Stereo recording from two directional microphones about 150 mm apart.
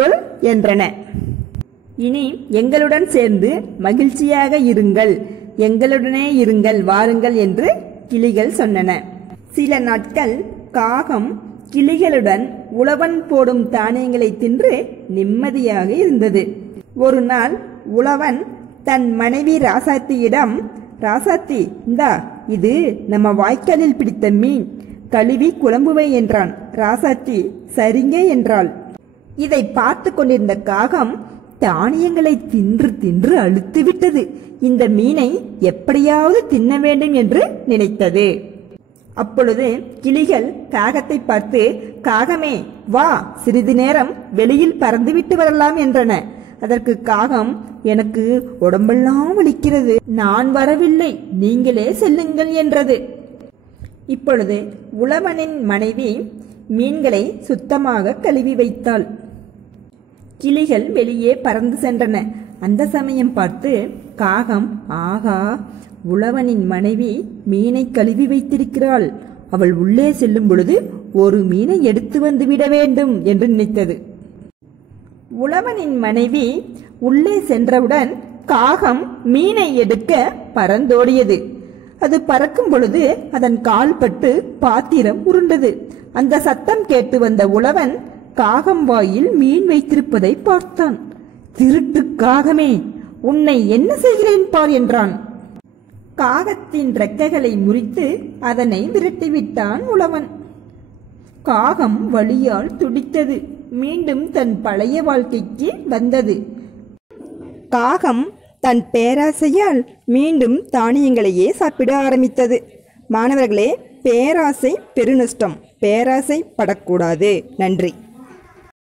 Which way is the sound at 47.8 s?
25° right (ahead or behind).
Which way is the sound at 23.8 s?
25° right (ahead or behind).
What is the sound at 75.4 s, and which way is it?
A woman's voice, 25° right (ahead or behind).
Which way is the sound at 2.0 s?
30° right (ahead or behind).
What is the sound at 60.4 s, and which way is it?
A woman's voice, 30° right (ahead or behind).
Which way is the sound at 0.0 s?
40° right (ahead or behind).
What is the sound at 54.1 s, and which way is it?
A woman's voice, 30° right (ahead or behind).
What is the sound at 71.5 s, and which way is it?
A woman's voice, 35° right (ahead or behind).